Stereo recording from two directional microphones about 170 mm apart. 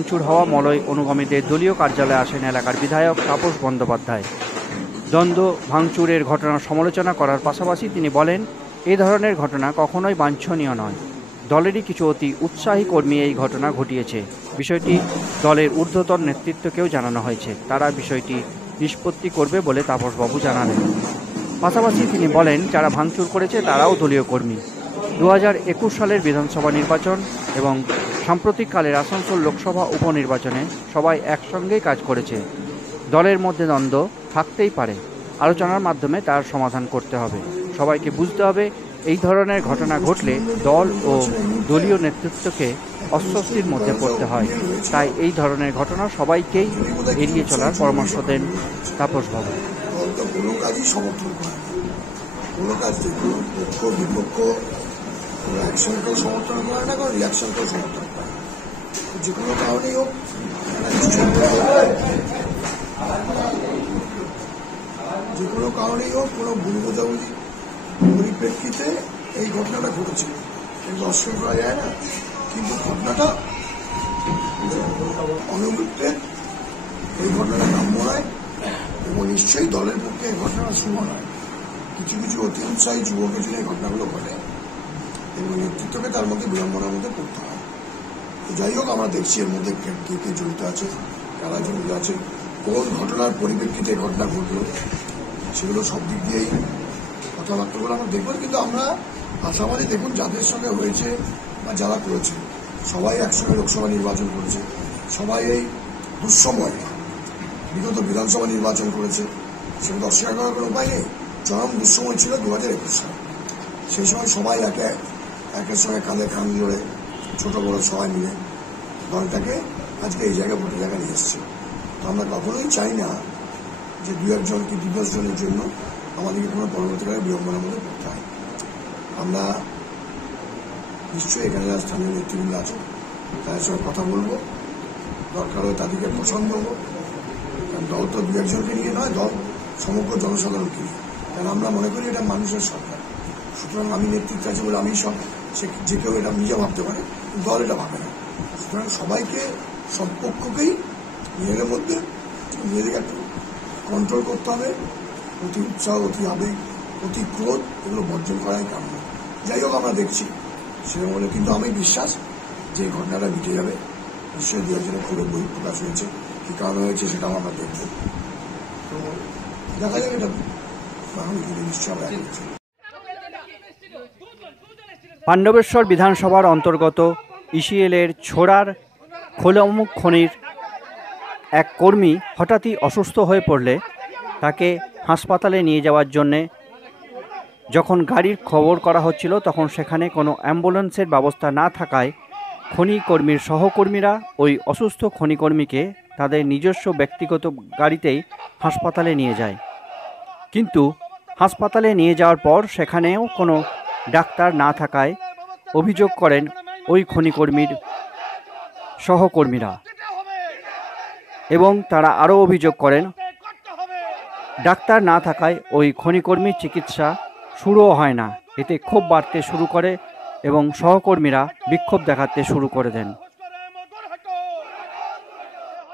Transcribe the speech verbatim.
ভাঙচুর হওয়া মলয় অনুগামীদের দলীয় কার্যালয়ে আসেন এলাকার বিধায়ক তাপস বন্দ্যোপাধ্যায়। দ্বন্দ্ব ভাঙচুরের ঘটনার সমালোচনা করার পাশাপাশি তিনি বলেন, এই ধরনের ঘটনা কখনোই বাঞ্ছনীয় নয়। দলেরই কিছু অতি উৎসাহী কর্মী এই ঘটনা ঘটিয়েছে। বিষয়টি দলের ঊর্ধ্বতন নেতৃত্বকেও জানানো হয়েছে, তারা বিষয়টি নিষ্পত্তি করবে বলে তাপসবাবু জানালেন। পাশাপাশি তিনি বলেন, যারা ভাঙচুর করেছে তারাও দলীয় কর্মী। দু হাজার একুশ সালের বিধানসভা নির্বাচন এবং সাম্প্রতিককালের আসানসোল লোকসভা উপনির্বাচনে সবাই একসঙ্গেই কাজ করেছে। দলের মধ্যে দ্বন্দ্ব থাকতেই পারে, আলোচনার মাধ্যমে তার সমাধান করতে হবে। সবাইকে বুঝতে হবে, এই ধরনের ঘটনা ঘটলে দল ও দলীয় নেতৃত্বকে অস্বস্তির মধ্যে পড়তে হয়। তাই এই ধরনের ঘটনা সবাইকেই এড়িয়ে চলার পরামর্শ দেন তাপসবাবু। কোনো কাজই সমর্থন করে না, কোনো কাজ পক্ষ বিপক্ষ কোনো অ্যাকশনকেও সমর্থন করে না, কোনো রিয়াকশনকেও সমর্থন করে না। যে কোনো কারণেই হোক যে কোনো কারণেই হোক কোনো ভুল বোঝাবুঝি পরিপ্রেক্ষিতে এই ঘটনাটা ঘটেছিল, কিন্তু অস্বীকার করা যায় না। কিন্তু ঘটনাটা অনভিপ্রেত, এই ঘটনাটা কাম্য নয় এবং নিশ্চয়ই দলের পক্ষে এই ঘটনাটা শুভ নয়। কিছু কিছু অতি উৎসাহী যুবকের জন্য এই ঘটনাগুলো ঘটে এবং নেতৃত্বকে তার মধ্যে বিড়ম্বনার মধ্যে পড়তে হয়। যাই হোক, আমরা দেখছি এর মধ্যে কে কে জড়িত আছে, কারা জড়িত আছে, কোন ঘটনার পরিপ্রেক্ষিতে ঘটনা ঘটলো, সেগুলো সব দিক দিয়েই কথাবার্তাগুলো আমরা দেখব। কিন্তু আমরা আশাবাদী, দেখুন যাদের সঙ্গে হয়েছে বা যারা করেছে সবাই একসঙ্গে লোকসভা নির্বাচন করেছে, সবাই এই দুঃসময় বিগত বিধানসভা নির্বাচন করেছে, সেগুলো অস্বীকার করার কোনো উপায় নেই। চরম দুঃসময় ছিল দু হাজার একুশ সাল। সেই সময় সবাই একে একের সঙ্গে কাঁধে কাঁধ জোড়ে ছোট বড় সবাই মিলে দলটাকে আজকে এই জায়গায় ভোটের জায়গায় নিয়ে এসছে। তো আমরা কখনোই চাই না যে দু একজন কি দু দশ জনের জন্য আমাদেরকে কোনো পরবর্তীকালে বিড়ম্বনার মধ্যে পড়তে হয়। আমরা নিশ্চয়ই এখানে যারা স্থানীয় নেতৃবৃন্দ আছে তাদের সঙ্গে কথা বলবো, দরকার হয় তাদেরকে পছন্দ হবো। কারণ দল তো দু একজনকে নিয়ে নয়, দল সমগ্র জনসাধারণকে নিয়ে। কারণ আমরা মনে করি এটা মানুষের সরকার, সুতরাং আমি নেতৃত্ব আছে বলে আমি সব, সে যে কেউ এটা নিজে ভাবতে পারে, দল এটা ভাবে না। সুতরাং সবাইকে সব পক্ষকেই নিজেদের মধ্যে নিজেদেরকে একটু কন্ট্রোল করতে হবে। অতি উৎসাহ, অতি আবেগ, অতি ক্রোধ এগুলো বর্জন করাই কাম্য। যাই হোক, আমরা দেখছি সেরকম হলে, কিন্তু আমি বিশ্বাস যে এই ঘটনাটা মিটে যাবে। নিশ্চয়ই দু একজনের খুবই বই প্রকাশ হয়েছে, কি কারণ হয়েছে সেটাও আমরা দেখব। তো দেখা যাবে, এটা নিশ্চয়ই আমরা দেখছি। পাণ্ডবেশ্বর বিধানসভার অন্তর্গত ইসিএলের ছোড়ার খোলামুখ খনির এক কর্মী হঠাৎই অসুস্থ হয়ে পড়লে তাকে হাসপাতালে নিয়ে যাওয়ার জন্যে যখন গাড়ির খবর করা হচ্ছিল, তখন সেখানে কোনো অ্যাম্বুলেন্সের ব্যবস্থা না থাকায় খনি কর্মীর সহকর্মীরা ওই অসুস্থ খনিকর্মীকে তাদের নিজস্ব ব্যক্তিগত গাড়িতেই হাসপাতালে নিয়ে যায়। কিন্তু হাসপাতালে নিয়ে যাওয়ার পর সেখানেও কোনো ডাক্তার না থাকায় অভিযোগ করেন ওই খনিকর্মীর সহকর্মীরা, এবং তারা আরও অভিযোগ করেন ডাক্তার না থাকায় ওই খনিকর্মীর চিকিৎসা শুরুও হয় না। এতে ক্ষোভ বাড়তে শুরু করে এবং সহকর্মীরা বিক্ষোভ দেখাতে শুরু করে দেন।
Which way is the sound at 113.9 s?
15° right (ahead or behind).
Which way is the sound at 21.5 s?
Centre (ahead or behind).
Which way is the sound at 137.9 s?
10° right (ahead or behind).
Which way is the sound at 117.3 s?
15° right (ahead or behind).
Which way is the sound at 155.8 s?
15° right (ahead or behind).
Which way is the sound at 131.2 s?
10° right (ahead or behind).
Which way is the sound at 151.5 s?
15° right (ahead or behind).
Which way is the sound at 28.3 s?
Centre (ahead or behind).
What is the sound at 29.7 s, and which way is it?
Speech, 15° left (ahead or behind).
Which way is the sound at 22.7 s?
Centre (ahead or behind).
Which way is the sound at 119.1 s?
15° right (ahead or behind).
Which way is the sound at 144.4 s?
15° right (ahead or behind).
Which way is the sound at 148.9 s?
15° right (ahead or behind).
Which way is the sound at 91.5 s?
10° right (ahead or behind).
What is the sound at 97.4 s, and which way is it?
A man's voice, 10° right (ahead or behind).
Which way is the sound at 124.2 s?
15° right (ahead or behind).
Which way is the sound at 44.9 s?
Centre (ahead or behind).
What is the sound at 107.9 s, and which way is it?
A man's voice, 15° right (ahead or behind).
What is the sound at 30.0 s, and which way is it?
Speech, centre (ahead or behind).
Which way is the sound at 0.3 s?
Centre (ahead or behind).